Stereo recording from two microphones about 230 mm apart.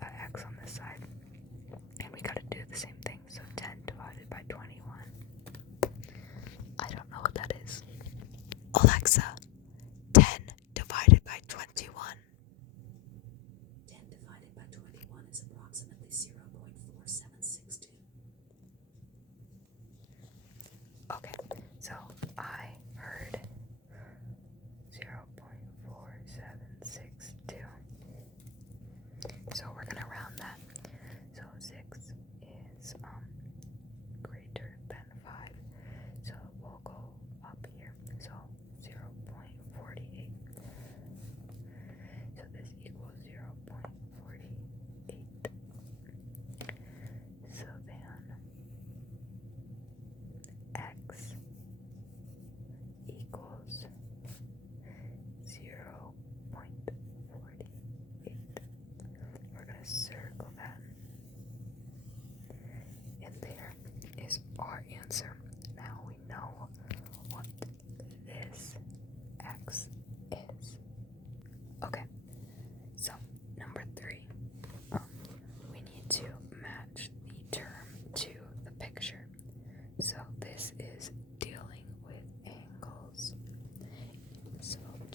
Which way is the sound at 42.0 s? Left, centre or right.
Centre.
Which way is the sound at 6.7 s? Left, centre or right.
Left.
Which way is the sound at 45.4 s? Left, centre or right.
Centre.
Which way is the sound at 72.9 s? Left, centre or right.
Centre.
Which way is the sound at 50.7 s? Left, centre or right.
Centre.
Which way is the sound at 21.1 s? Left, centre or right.
Centre.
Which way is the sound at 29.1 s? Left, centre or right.
Centre.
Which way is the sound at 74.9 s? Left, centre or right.
Centre.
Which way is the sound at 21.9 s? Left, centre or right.
Centre.